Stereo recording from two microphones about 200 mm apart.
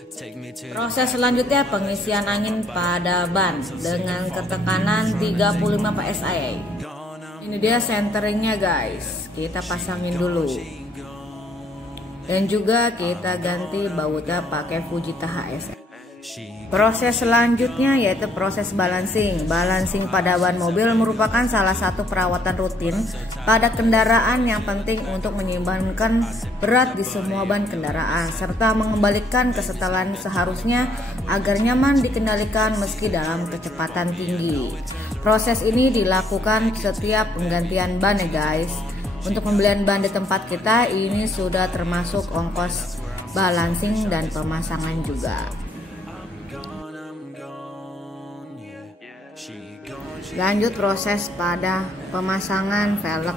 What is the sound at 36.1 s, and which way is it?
Speech, centre (ahead or behind).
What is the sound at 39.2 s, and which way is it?
Speech, centre (ahead or behind).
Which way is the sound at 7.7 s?
5° left (ahead or behind).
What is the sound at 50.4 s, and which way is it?
Speech, 5° left (ahead or behind).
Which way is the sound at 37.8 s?
10° left (ahead or behind).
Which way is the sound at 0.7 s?
5° left (ahead or behind).